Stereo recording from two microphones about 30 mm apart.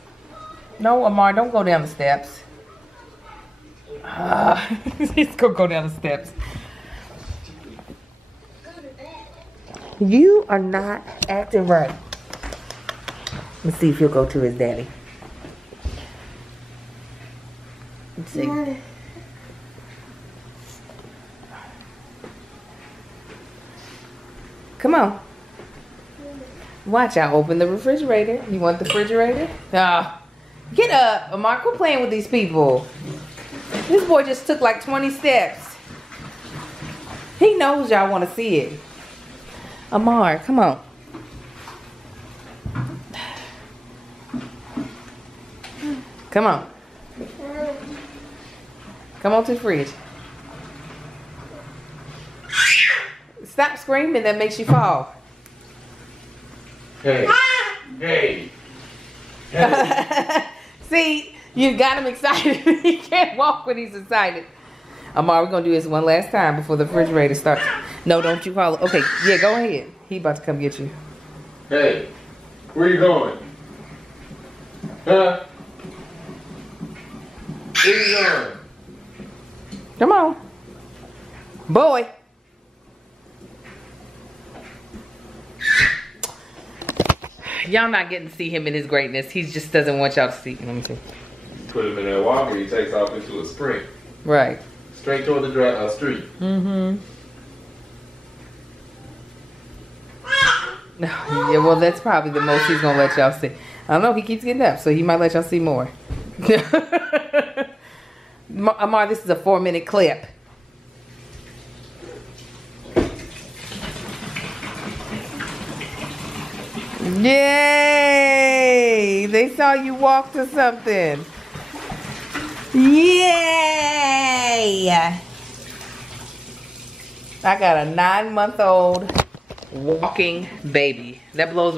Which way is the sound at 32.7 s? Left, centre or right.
Centre.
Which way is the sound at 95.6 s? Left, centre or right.
Left.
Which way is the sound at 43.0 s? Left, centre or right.
Centre.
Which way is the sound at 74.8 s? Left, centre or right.
Centre.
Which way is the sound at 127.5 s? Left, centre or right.
Centre.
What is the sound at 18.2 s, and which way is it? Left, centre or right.
A woman's voice, centre.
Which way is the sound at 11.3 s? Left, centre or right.
Centre.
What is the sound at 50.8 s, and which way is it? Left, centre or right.
Vehicle, centre.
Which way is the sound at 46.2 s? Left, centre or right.
Centre.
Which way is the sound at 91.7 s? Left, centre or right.
Centre.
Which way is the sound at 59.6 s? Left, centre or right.
Centre.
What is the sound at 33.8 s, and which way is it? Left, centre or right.
A woman's voice, centre.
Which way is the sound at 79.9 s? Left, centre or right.
Centre.